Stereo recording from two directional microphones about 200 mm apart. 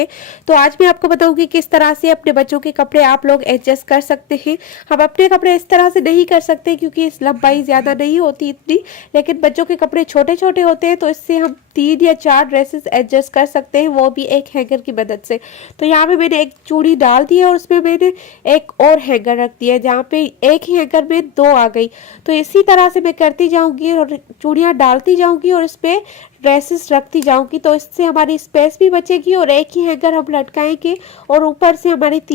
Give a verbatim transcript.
तो आज मैं आपको बताऊंगी किस तरह से अपने बच्चों के कपड़े आप लोग एडजस्ट कर सकते हैं। हम अपने कपड़े इस तरह से नहीं कर सकते क्योंकि इस लंबाई ज़्यादा नहीं होती इतनी, लेकिन बच्चों के कपड़े छोटे छोटे होते हैं तो इससे हम तीन या चार ड्रेसेस एडजस्ट कर सकते हैं, वो भी एक हैंगर की मदद से। तो यहाँ पे मैंने एक चूड़ी डाल दी है और उसमें मैंने एक और हैंगर रख दिया, जहाँ पे एक ही हैंगर में दो आ गई। तो इसी तरह से मैं करती जाऊँगी और चूड़ियाँ डालती जाऊँगी और इस पर ड्रेसेस रखती जाऊँगी। तो इससे हमारी स्पेस भी बचेगी और एक ही हैंगर हम लटकाएंगे और ऊपर से हमारी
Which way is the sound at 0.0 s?
45° left (ahead or behind).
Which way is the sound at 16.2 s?
35° left (ahead or behind).